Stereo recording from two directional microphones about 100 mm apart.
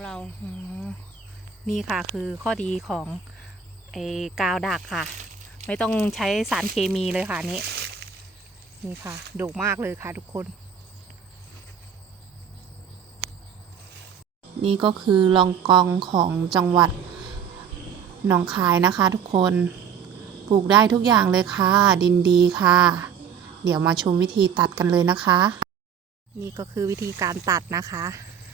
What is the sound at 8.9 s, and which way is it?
Speech, 30° right (ahead or behind).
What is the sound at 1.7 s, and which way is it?
Speech, centre (ahead or behind).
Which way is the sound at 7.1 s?
15° right (ahead or behind).